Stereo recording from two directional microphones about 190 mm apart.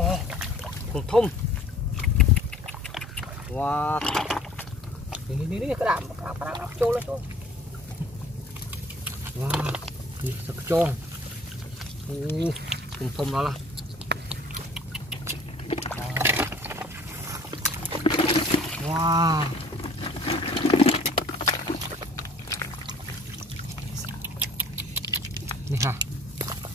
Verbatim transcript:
Thùng thùng. Wow. Ini ini ini kerap kerap kerap col lah col. Wow. Ini sekecong. Uh, thùng thùng đó là. Wow. Nih ha.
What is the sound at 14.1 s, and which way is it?
Biting, 65° right (ahead or behind).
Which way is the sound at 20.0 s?
30° left (ahead or behind).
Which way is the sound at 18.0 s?
25° left (ahead or behind).